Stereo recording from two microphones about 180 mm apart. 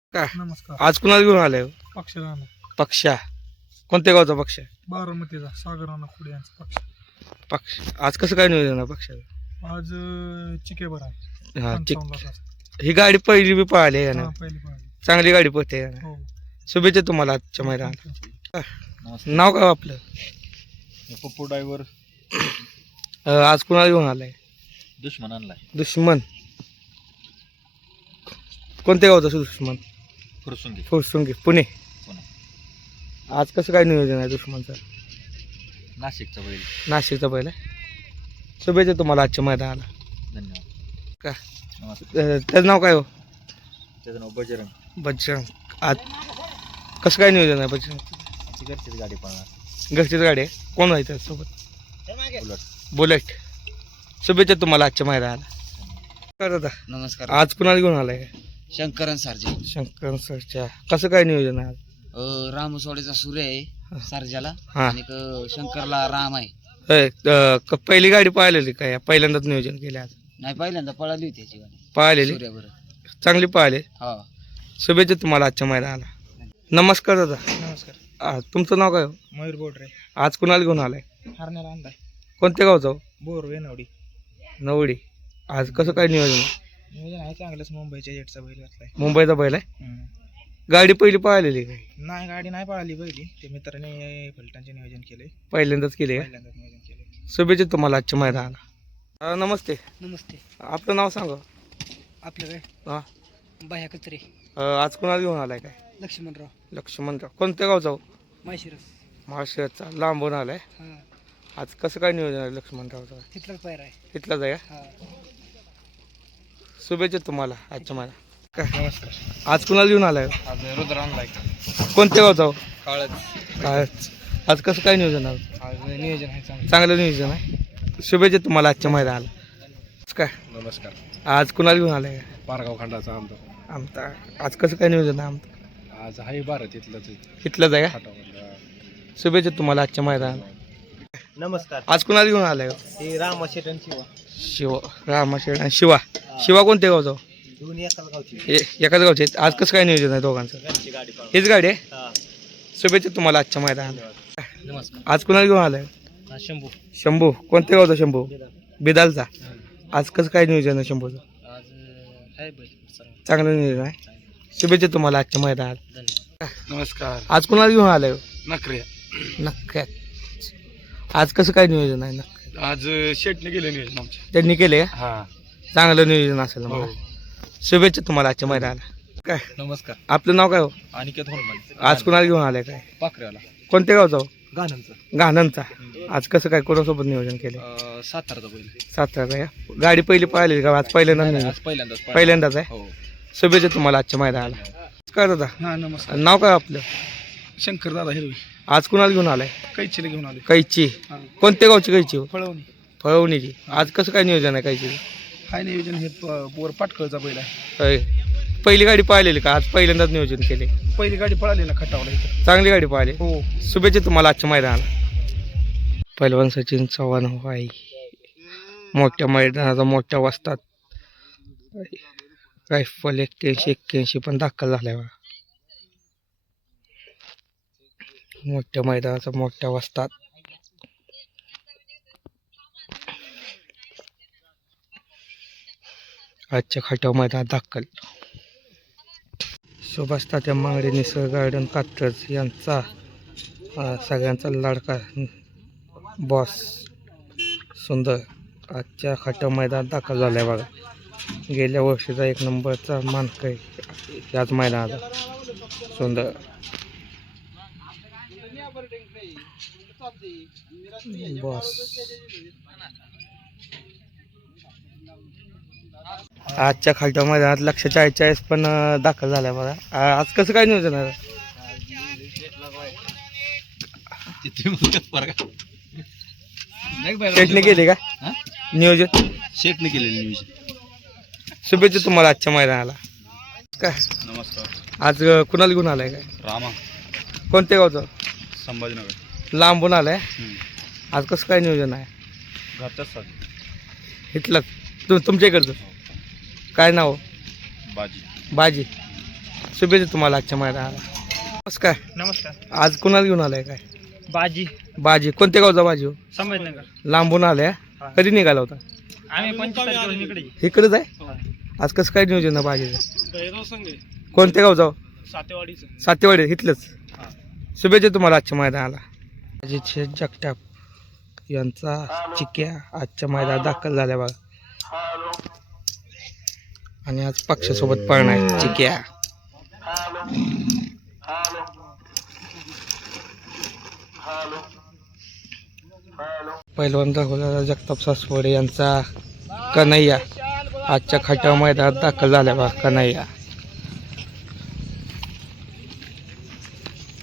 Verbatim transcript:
का नमस्कार. आज कुणाला घेऊन आलाय? पक्षा. पक्षा कोणत्या गावचा पक्ष? बारामतीचा सागराना खुडे यांचा पक्ष. पक्ष आज कसं काय नियोजन आहे पक्षाचं? आज चिकेबर आहे. हा चिक ही गाडी पहिली बी पळाली आहे ना? पहिली पळाली. चांगली गाडी पळते. हो. शुभेच्छा तुम्हाला आजच्या मैदानात. नाव काय आपलं? पप्पू ड्रायव्हर. आज कुणाला घेऊन आलाय? दुश्मन आणलाय. दुश्मन कोणत्या गावचा दुश्मन? फुरसुंगी. फुरसुंगी पुणे. आज कसं काय नियोजन आहे दुश्मनचं? नाशिकचा बैल. नाशिकचा बैल आहे. शुभेच्छा तुम्हाला आजच्या मैदानाला. धन्यवाद. का त्याचं नाव काय हो? त्याचं नाव बजरंग. बजरंग. आज कसं काय नियोजन आहे बजरंग? घरचीच गाडी पळणार. घरचीच गाडी आहे. कोण आहे त्याच्यासोबत? बुलेट. बुलेट. शुभेच्छा तुम्हाला आजच्या मैदानाला. दादा नमस्कार. आज कुणाला घेऊन आलाय? शंकरन सरजा. शंकरन सरजा. कसं काय नियोजन आहे आज? रामसवाडीचा सूर्य आहे सरजाला आणि शंकरला राम आहे. पहिली गाडी पळालेली काय? पहिल्यांदाच नियोजन केले आज? नाही, पहिल्यांदा पळाली होती त्याची गाडी. पळालेली चांगली पळाली. हा. शुभेच्छा तुम्हाला आजच्या मैदानाला. नमस्कार दादा. नमस्कार. तुमचं नाव काय? मयूर बोडरे. आज कुणाला घेऊन आलाय? हरण्याला आणलाय. कोणत्या गावचा? बोरवे नवडी. नवडी. आज कसं काय नियोजन? नियोजन आहे चांगलंच. मुंबईच्या जेटचा बैल घातलाय. मुंबईचा बैल आहे. गाडी पहिली पळालेली काय? नाही, गाडी नाही पळाली पहिली. ते मित्राने फलटांचे नियोजन केले. पहिल्यांदाच केले. पहिल्यांदाच नियोजन केले. शुभेच्छा तुम्हाला आजच्या मैदानाला. नमस्ते. नमस्ते. आपलं नाव सांगा. आपलं काय? हा बाह्या कचरे. आज कुणाला घेऊन आलाय काय? लक्ष्मणराव. लक्ष्मणराव. कोणत्या गावचा? माळशिरस. माळशिरसचा. लांबून आलाय. आज कसं काय नियोजन आहे लक्ष्मणरावचा? तिथलाच पायरा आहे. तिथलाच आहे. शुभेच्छा तुम्हाला आजच्या मैदानाला. नमस्कार. आज कुणाला घेऊन आलाय? आज रुद्र आणलाय. कोणत्या गावचा? काळच. काळच. आज कसं काय नियोजन आहे? आज नियोजन आहे चांगलं. चांगलं नियोजन आहे. शुभेच्छा तुम्हाला आजच्या मैदानाला. काय? नमस्कार. आज कुणाला घेऊन आलाय? पारगाव खंडाचा आमचा. आमचा. आज कसं काय नियोजन आहे आमचं? आज आहे भारत इथलंच. इथलंच आहे का? शुभेच्छा तुम्हाला आजच्या मैदानाला. नमस्कार. आज कुणाला घेऊन आलाय? रामाशेठ आणि शिवा. शिव रामाशेठ आणि शिवा. शिवा कोणत्या गावचा? एकाच गावचे. आज कसं काय नियोजन आहे दोघांचं? हीच गाडी आहे. शुभेच्छा तुम्हाला आजच्या मैदानाला. नमस्कार. आज कुणाला घेऊन आलाय? शंभू. शंभू कोणत्या गावचा? शंभू बिदालचा. आज कसं काय नियोजन आहे शंभूचं? चांगलं नियोजन आहे. शुभेच्छा तुम्हाला आजच्या मैदानाला. नमस्कार. आज कुणाला घेऊन आलाय? नखऱ्या. नखऱ्या. आज कसं काय नियोजन आहे? नखऱ्या. आज शेटने केलं नियोजन आमच्या. त्यांनी केले. हा. चांगलं नियोजन असेल ना. शुभेच्छा तुम्हाला आजच्या मैदानाला. काय नमस्कार, आपलं नाव काय हो? अनिकेत होलमाने. आज कुणाला घेऊन आलाय? काय पाखऱ्याला. कोणत्या गावचा हो? गाणंचा. गाणंचा. आज कसं काय कोणासोबत नियोजन केलं? साताराचा बैल. सातारा. गाडी पहिली पाहिली का? आज पहिल्यांदा? पहिल्यांदाच पहिल्यांदाच आहे. शुभेच्छा तुम्हाला आजच्या मैदानाला. काय दादा? हा नमस्कार. नाव काय आपलं? शंकर दादा हिरवी. आज कुणाला घेऊन आलाय? कैचीला घेऊन आले. कैची. कोणत्या गावची कैची हो? फळवणी. फळवणीची. आज कसं काय नियोजन आहे कैची? काय नियोजन? हे पोर पाटकळचा बैल आहे. पहिली गाडी पाहिलेली का? आज पहिल्यांदाच नियोजन केले. पहिली गाडी पळाली ना खटावला इथं. चांगली गाडी पाहिली. हो. शुभेच्छा तुम्हाला आजच्या मैदानाला. पहिलवान सचिन चव्हाण आहे मोठ्या मैदानाचा मोठ्या वाजतात. रायफल एक्क्याऐंशी एक्क्याऐंशी पण दाखल झालाय बा. मोठ्या मैदानाचा मोठ्या वाजतात. आजच्या खटाव मैदानात दाखल. सुभाष तात्या मांगडे निसर्ग गार्डन कात्रज यांचा सगळ्यांचा लाडका बॉस सुंदर आजच्या खटाव मैदानात दाखल झालाय बघा. गेल्या वर्षीचा एक नंबरचा मानकरी याच मैदानाचा सुंदर. बॉस आजच्या खालच्या मैदानात लक्ष चाळीस चाळीस पण दाखल झालाय बघा. आज कसं काय नियोजन आहे? शेटने केले का नियोजन? शेटने केलेलं नियोजन. शुभेच्छा तुम्हाला आजच्या मैदानाला. काय नमस्कार. आज कुणाला घेऊन आलाय? काय रामा. कोणत्या गावचं? संभाजीनगर. लांबून आलाय. आज कसं काय नियोजन आहे? इथलं तु तुमच्या इकडचं काय नाव? बाजी. बाजी. शुभेच्छा तुम्हाला आजच्या मैदानाला. नमस्कार. नमस्कार. आज कुणाला घेऊन आलाय? काय बाजी. बाजी. कोणत्या गावचा बाजी हो? संभाजीनगर. लांबून आलाय. कधी निघाला होता? आम्ही पंचवीस इकडे इकडेच आहे. आज कसं काय नियोजन आहे बाजीचं? कोणत्या गावचा? सातेवाडीचं. सातेवाडी इथलंच. शुभेच्छा तुम्हाला आजच्या मैदानाला. अजित शेठ जगताप यांचा चिक्या आजच्या मैदानात दाखल झाल्या बघा. आणि आज पक्षासोबत पळणार चिक्या. पहिलवान दाखवला जगताप सासवडे यांचा कन्हैया आजच्या खटाव मैदानात दाखल झाल्या बा. कन्हैया.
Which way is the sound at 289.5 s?
5° left (ahead or behind).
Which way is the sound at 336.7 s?
Centre (ahead or behind).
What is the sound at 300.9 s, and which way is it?
Cutlery, 60° left (ahead or behind).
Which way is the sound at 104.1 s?
10° left (ahead or behind).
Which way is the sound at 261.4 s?
10° left (ahead or behind).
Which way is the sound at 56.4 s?
Centre (ahead or behind).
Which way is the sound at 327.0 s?
Centre (ahead or behind).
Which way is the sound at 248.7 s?
10° left (ahead or behind).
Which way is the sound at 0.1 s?
Centre (ahead or behind).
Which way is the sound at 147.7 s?
40° right (ahead or behind).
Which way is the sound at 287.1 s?
10° left (ahead or behind).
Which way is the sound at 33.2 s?
25° left (ahead or behind).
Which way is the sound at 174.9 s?
10° right (ahead or behind).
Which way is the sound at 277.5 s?
20° left (ahead or behind).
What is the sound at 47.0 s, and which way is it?
Speech, 30° left (ahead or behind).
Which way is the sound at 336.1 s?
10° right (ahead or behind).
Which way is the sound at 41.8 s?
10° left (ahead or behind).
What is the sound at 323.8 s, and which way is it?
A man's voice, 10° left (ahead or behind).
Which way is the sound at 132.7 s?
10° right (ahead or behind).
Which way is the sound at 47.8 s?
75° left (ahead or behind).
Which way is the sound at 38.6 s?
20° left (ahead or behind).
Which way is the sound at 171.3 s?
15° left (ahead or behind).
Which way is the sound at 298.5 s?
10° left (ahead or behind).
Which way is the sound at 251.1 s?
10° right (ahead or behind).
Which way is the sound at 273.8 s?
20° left (ahead or behind).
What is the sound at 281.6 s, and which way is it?
Speech, 5° left (ahead or behind).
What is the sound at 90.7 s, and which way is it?
Speech, centre (ahead or behind).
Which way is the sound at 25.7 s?
20° left (ahead or behind).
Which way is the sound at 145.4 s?
20° left (ahead or behind).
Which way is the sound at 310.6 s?
20° left (ahead or behind).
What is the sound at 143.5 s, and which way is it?
Speech, 25° left (ahead or behind).